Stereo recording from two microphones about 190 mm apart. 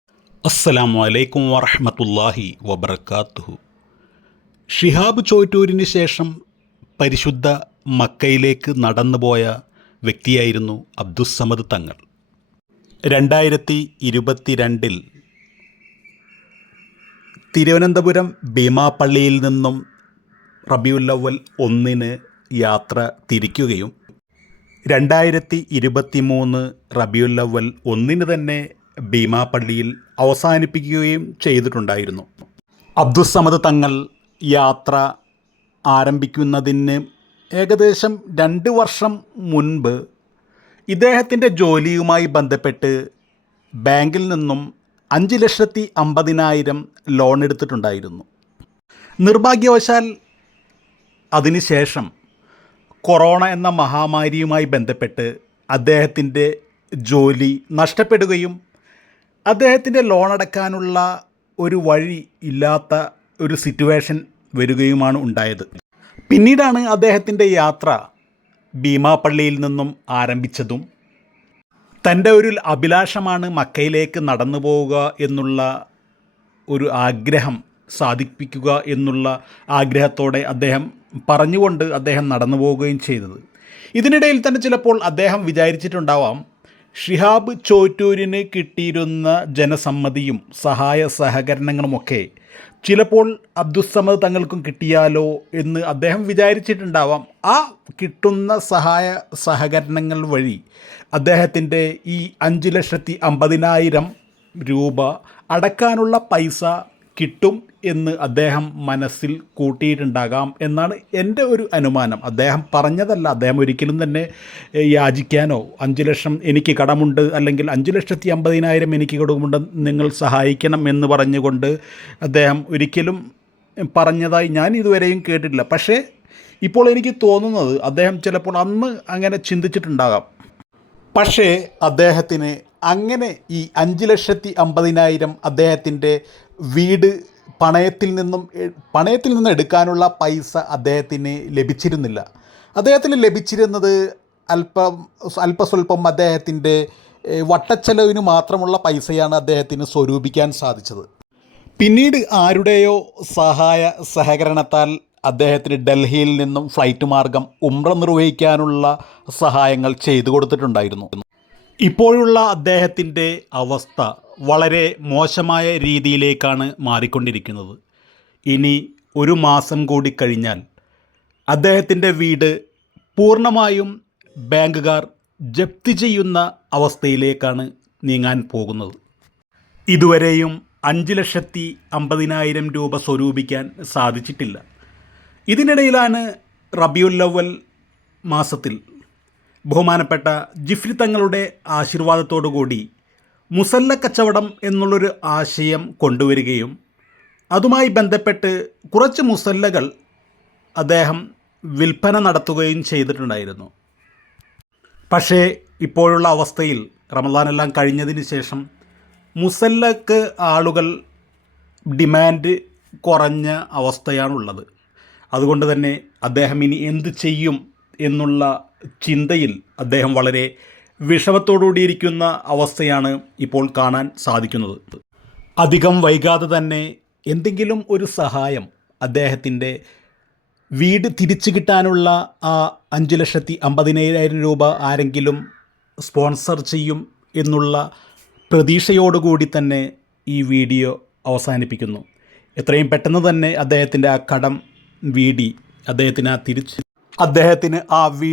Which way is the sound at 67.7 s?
5° left (ahead or behind).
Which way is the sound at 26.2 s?
10° left (ahead or behind).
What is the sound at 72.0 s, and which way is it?
A man's voice, centre (ahead or behind).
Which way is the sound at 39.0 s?
10° left (ahead or behind).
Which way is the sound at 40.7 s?
Centre (ahead or behind).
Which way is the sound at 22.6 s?
25° left (ahead or behind).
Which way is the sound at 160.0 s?
5° right (ahead or behind).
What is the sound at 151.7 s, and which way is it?
A man's voice, 50° left (ahead or behind).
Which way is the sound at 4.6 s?
30° left (ahead or behind).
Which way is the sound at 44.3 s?
5° left (ahead or behind).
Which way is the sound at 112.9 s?
15° left (ahead or behind).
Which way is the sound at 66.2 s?
Centre (ahead or behind).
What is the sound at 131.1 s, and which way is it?
Speech, 35° left (ahead or behind).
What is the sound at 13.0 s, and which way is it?
Speech, 25° left (ahead or behind).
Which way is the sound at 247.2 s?
15° left (ahead or behind).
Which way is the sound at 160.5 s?
35° left (ahead or behind).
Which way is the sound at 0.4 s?
35° left (ahead or behind).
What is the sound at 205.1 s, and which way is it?
A man's voice, 15° left (ahead or behind).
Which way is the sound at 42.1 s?
20° left (ahead or behind).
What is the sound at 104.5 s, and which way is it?
Speech, 5° left (ahead or behind).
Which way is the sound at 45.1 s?
20° left (ahead or behind).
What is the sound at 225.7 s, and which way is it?
A man's voice, 25° left (ahead or behind).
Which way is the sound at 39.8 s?
25° left (ahead or behind).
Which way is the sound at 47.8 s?
25° left (ahead or behind).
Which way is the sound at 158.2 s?
35° left (ahead or behind).